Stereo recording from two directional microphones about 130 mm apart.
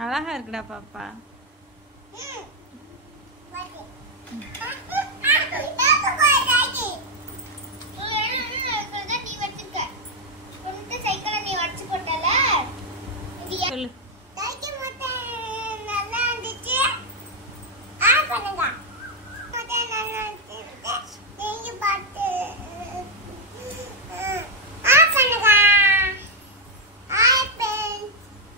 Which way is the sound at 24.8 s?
20° right (ahead or behind).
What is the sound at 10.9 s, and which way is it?
Children playing, 55° right (ahead or behind).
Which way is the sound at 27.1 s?
25° right (ahead or behind).